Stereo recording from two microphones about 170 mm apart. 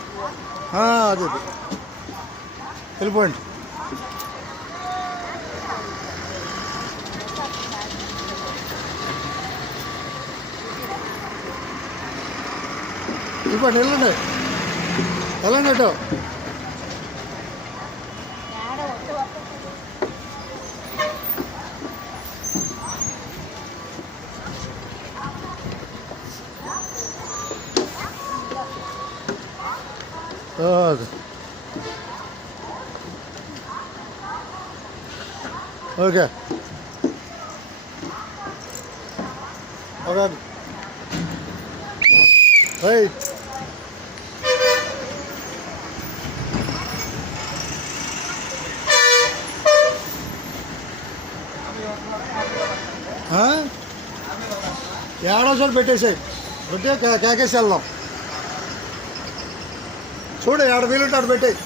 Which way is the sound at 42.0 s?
25° right (ahead or behind).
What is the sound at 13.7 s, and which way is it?
Speech, 30° right (ahead or behind).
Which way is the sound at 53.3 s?
35° right (ahead or behind).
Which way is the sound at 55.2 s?
35° right (ahead or behind).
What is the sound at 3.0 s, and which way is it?
Speech, 30° right (ahead or behind).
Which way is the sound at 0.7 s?
10° right (ahead or behind).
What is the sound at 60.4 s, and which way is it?
A man's voice, 20° right (ahead or behind).